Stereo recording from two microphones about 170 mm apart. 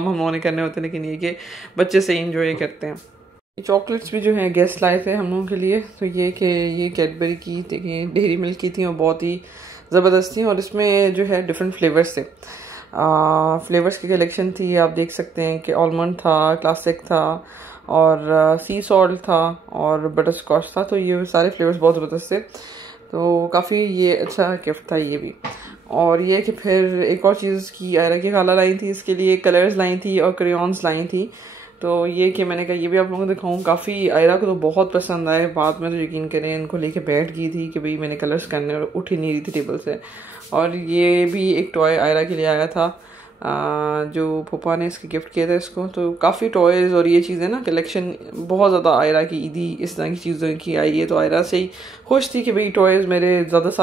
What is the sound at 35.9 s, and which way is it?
Speech, 10° right (ahead or behind).